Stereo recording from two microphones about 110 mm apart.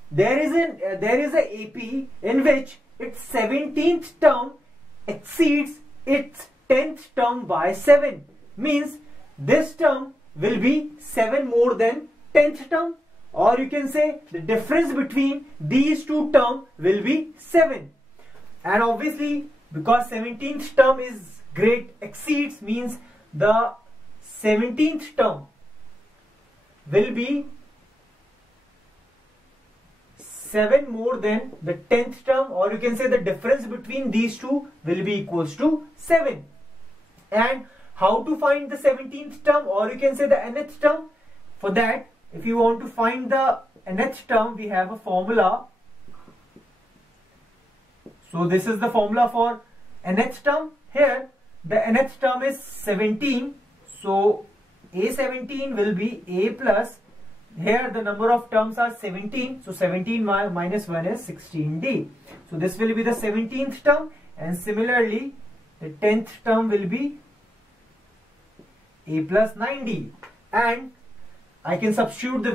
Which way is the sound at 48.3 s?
15° right (ahead or behind).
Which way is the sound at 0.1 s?
10° right (ahead or behind).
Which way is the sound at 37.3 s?
15° right (ahead or behind).